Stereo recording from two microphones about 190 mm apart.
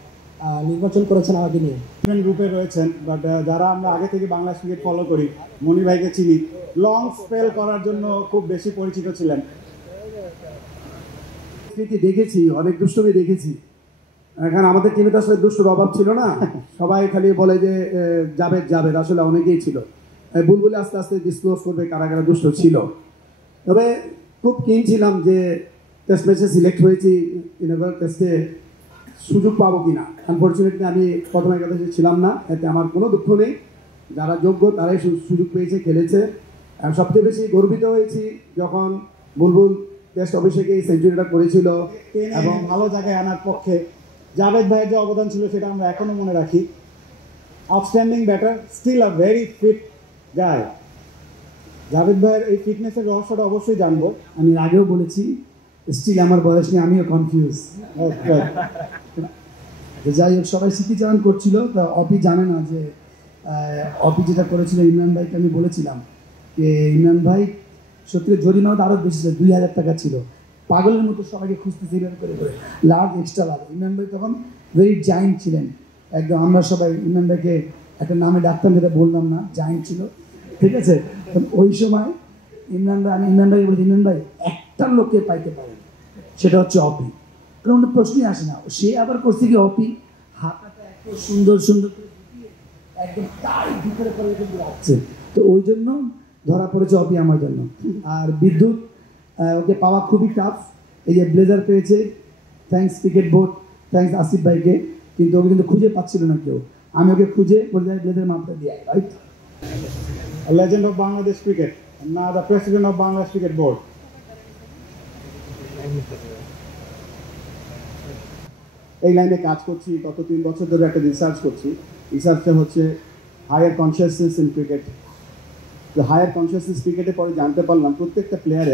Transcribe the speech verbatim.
নির্বাচন করেছেন আমাকে নিয়ে। গ্রুপে রয়েছেন, বাট যারা আমরা আগে থেকে বাংলাদেশ ক্রিকেট ফলো করি, মনি ভাইকে চিনি, লং স্পেল করার জন্য খুব বেশি পরিচিত ছিলেন। স্মৃতি দেখেছি, অনেক দুষ্টুমি দেখেছি। এখানে আমাদের টিমে তো আসলে দুষ্টুর অভাব ছিল না, সবাই খালি বলে যে জাবেদ জাবেদ, আসলে অনেকেই ছিল। বুলবুলি আস্তে আস্তে ডিসক্লোজ করবে কারা কারা দুষ্ট ছিল। তবে খুব কিন ছিলাম যে টেস্ট ম্যাচে সিলেক্ট হয়েছি, ইনঅগারাল টেস্টে সুযোগ পাবো কিনা। আনফর্চুনেটলি আমি প্রথম একাদশে ছিলাম না, এতে আমার কোনো দুঃখ নেই। যারা যোগ্য তারাই সুযোগ পেয়েছে, খেলেছে। আর সবচেয়ে বেশি গর্বিত হয়েছি যখন বুলবুল টেস্ট অভিষেকে এই সেঞ্চুরিটা করেছিল এবং ভালো জায়গায় আনার পক্ষে জাভেদ ভাইয়ের যে অবদান ছিল সেটা আমরা এখনও মনে রাখি। Outstanding batter, still a very fit গায়। জাভেদ ভাইয়ের এই ফিটনেসের রহস্যটা অবশ্যই জানবো। আমি আগেও বলেছি, স্টিল আমার বয়স নিয়ে আমিও কনফিউজ। যাই হোক, সবাই স্মৃতিচারণ করছিল, তা অপি জানে না যে অপি যেটা করেছিল ইমরান ভাইকে আমি বলেছিলাম যে ইমরান ভাই সত্যি জরিমানা আরও বেশি ছিল, দুই হাজার টাকা ছিল। পাগলের মতো সবাইকে খুঁজতে করে করে লার্জ এক্সট্রা লাভ। ইমরান ভাই তখন ভেরি জায়েন্ট ছিলেন একদম। আমরা সবাই ইমরান ভাইকে একটা নামে ডাকতাম, যেটা বললাম না, জায়েন্ট ছিল, ঠিক আছে। ওই সময় ইমরান ভাই, আমি ইমরান ভাই বলছি, ইমরান ভাই একটা লোককে পাইতে পারেন, সেটা হচ্ছে অপি। কারণ ওটা প্রশ্নই আসে না। সে আবার করছে কি, অপি হাতাটা এত সুন্দর সুন্দর করে ঢুকিয়ে একদম তার ভিতরে করে কিন্তু রাখছে। তো ওই জন্য ধরা পড়েছে অপি আমার জন্য। আর বিদ্যুৎ, ওকে পাওয়া খুবই টাফ। এই যে ব্লেজার পেয়েছে, thanks cricket board, thanks Asif ভাইকে, কিন্তু ওকে কিন্তু খুঁজে পাচ্ছিল না কেউ। আমি ওকে খুঁজে ব্লেজার মাপটা দিয়ে right. Legend of Bangladesh cricket, না the president of Bangladesh cricket board. এই লাইনে কাজ করছি গত তিন বছর ধরে, একটা রিসার্চ করছি। রিসার্চটা হচ্ছে higher consciousness in cricket. Higher consciousness ক্রিকেটে পরে জানতে পারলাম প্রত্যেকটা প্লেয়ারে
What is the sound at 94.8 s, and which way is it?
Speech, 50° right (ahead or behind).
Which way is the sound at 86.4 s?
45° right (ahead or behind).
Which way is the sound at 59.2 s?
45° right (ahead or behind).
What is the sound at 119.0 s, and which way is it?
Speech, 45° right (ahead or behind).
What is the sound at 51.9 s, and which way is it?
Speech, 45° right (ahead or behind).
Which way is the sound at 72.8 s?
45° right (ahead or behind).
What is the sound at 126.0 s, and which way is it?
Speech, 50° right (ahead or behind).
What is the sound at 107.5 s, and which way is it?
Speech, 40° right (ahead or behind).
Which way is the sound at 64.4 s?
45° right (ahead or behind).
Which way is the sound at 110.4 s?
45° right (ahead or behind).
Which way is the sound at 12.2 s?
45° right (ahead or behind).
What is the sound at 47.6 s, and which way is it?
Speech, 45° right (ahead or behind).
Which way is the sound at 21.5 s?
45° right (ahead or behind).